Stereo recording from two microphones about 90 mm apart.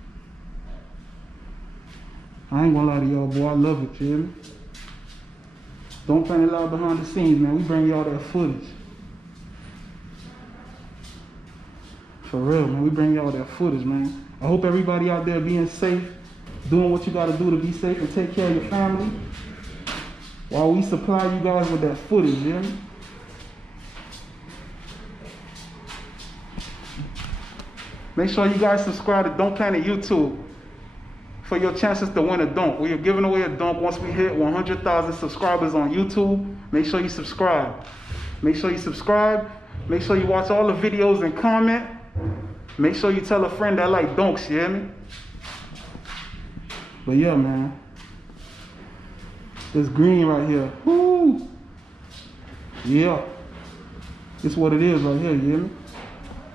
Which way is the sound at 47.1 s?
25° left (ahead or behind).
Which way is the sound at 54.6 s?
25° left (ahead or behind).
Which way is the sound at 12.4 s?
25° left (ahead or behind).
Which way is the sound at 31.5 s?
10° left (ahead or behind).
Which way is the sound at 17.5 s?
25° left (ahead or behind).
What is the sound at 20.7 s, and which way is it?
Speech, 25° left (ahead or behind).